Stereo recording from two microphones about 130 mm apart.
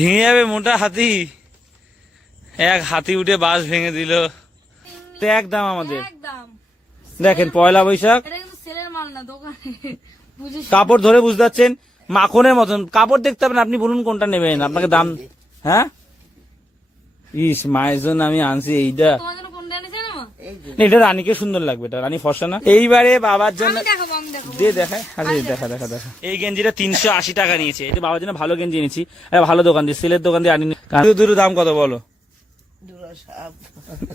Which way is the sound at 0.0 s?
5° right (ahead or behind).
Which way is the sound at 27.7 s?
Centre (ahead or behind).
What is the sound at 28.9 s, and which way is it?
A man's voice, 5° left (ahead or behind).